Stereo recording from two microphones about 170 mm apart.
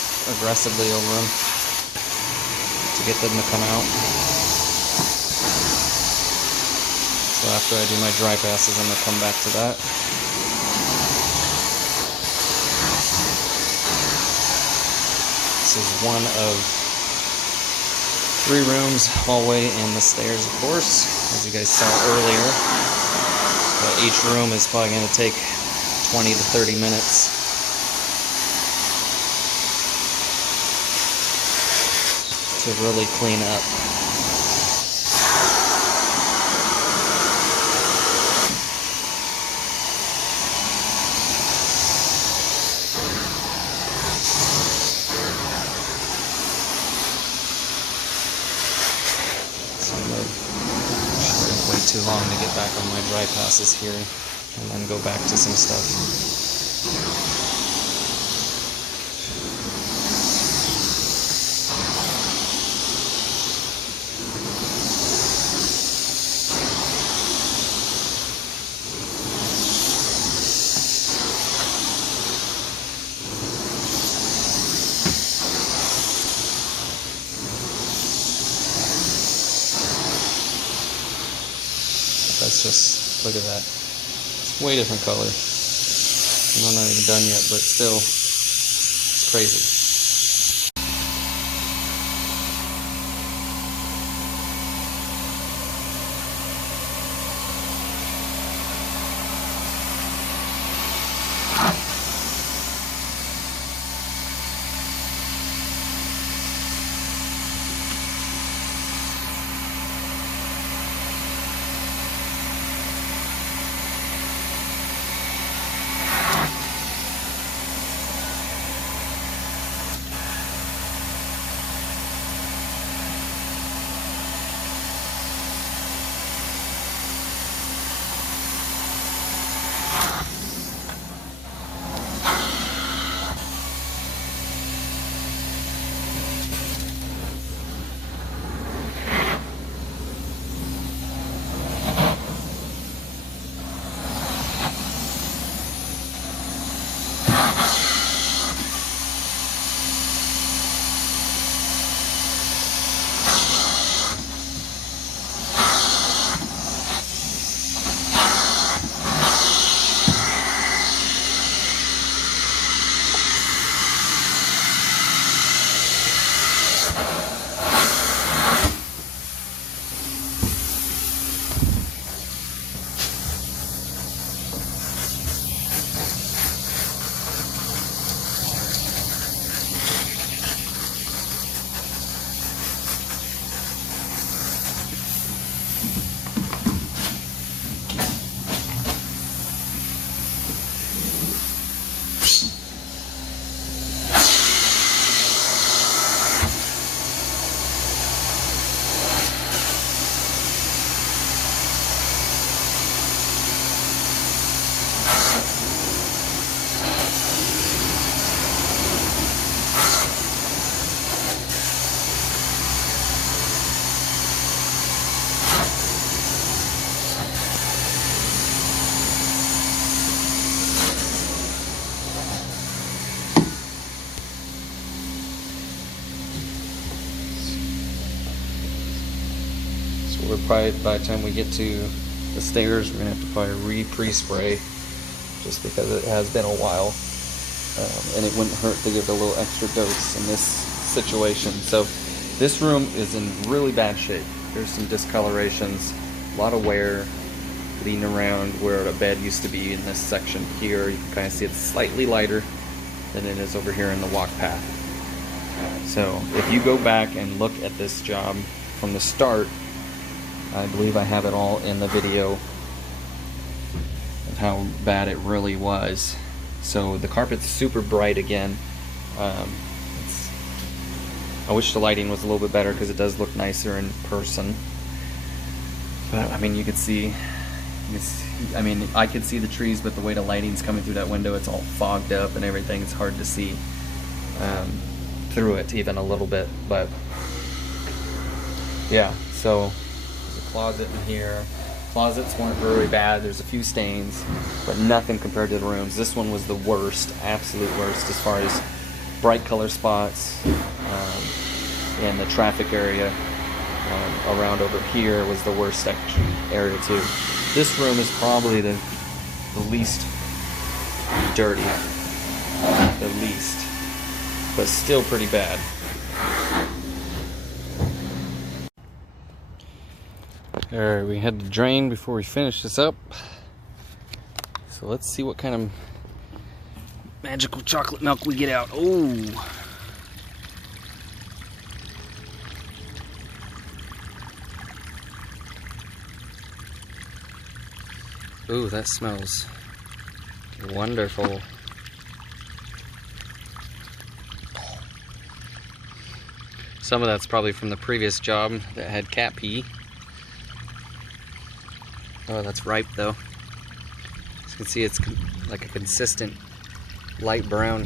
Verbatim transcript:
aggressively over them to get them to come out. So after I do my dry passes, I'm going to come back to that. This is one of three rooms, hallway, and the stairs, of course, as you guys saw earlier. But each room is probably going to take twenty to thirty minutes. To really clean up. Way too long to get back on my dry passes here and then go back to some stuff. That's just, look at that. It's way different color. I'm not even done yet, but still, it's crazy. We're probably, by the time we get to the stairs, we're gonna have to probably re-pre-spray, just because it has been a while, um, and it wouldn't hurt to give it a little extra dose in this situation. So this room is in really bad shape. There's some discolorations, a lot of wear, leading around where the bed used to be in this section here. You can kind of see it's slightly lighter than it is over here in the walk path. So if you go back and look at this job from the start, I believe I have it all in the video of how bad it really was. So the carpet's super bright again. Um, it's, I wish the lighting was a little bit better because it does look nicer in person. But I mean, you could see, it's, I mean, I could see the trees, but the way the lighting's coming through that window, it's all fogged up and everything. It's hard to see um, through it even a little bit. But yeah, so. Closet in here. Closets weren't very bad. There's a few stains, but nothing compared to the rooms. This one was the worst, absolute worst, as far as bright color spots um, in the traffic area. Um, around over here was the worst area too. This room is probably the, the least dirty, the least, but still pretty bad. Alright, we had to drain before we finish this up. So let's see what kind of magical chocolate milk we get out. Oh! Ooh, that smells wonderful. Some of that's probably from the previous job that had cat pee. Oh, that's ripe though. As you can see, it's like a consistent light brown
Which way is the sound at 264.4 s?
Centre (ahead or behind).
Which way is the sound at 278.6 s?
10° left (ahead or behind).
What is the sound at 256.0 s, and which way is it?
Speech, 15° left (ahead or behind).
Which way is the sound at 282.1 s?
5° left (ahead or behind).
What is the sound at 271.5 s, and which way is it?
Speech, 5° left (ahead or behind).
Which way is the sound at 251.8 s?
15° left (ahead or behind).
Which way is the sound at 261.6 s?
25° left (ahead or behind).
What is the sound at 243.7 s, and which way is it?
Speech, 15° left (ahead or behind).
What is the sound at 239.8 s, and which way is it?
Speech, 20° right (ahead or behind).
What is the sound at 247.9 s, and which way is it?
Speech, 15° left (ahead or behind).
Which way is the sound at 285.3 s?
Centre (ahead or behind).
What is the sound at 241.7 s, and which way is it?
Speech, centre (ahead or behind).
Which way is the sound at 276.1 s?
10° left (ahead or behind).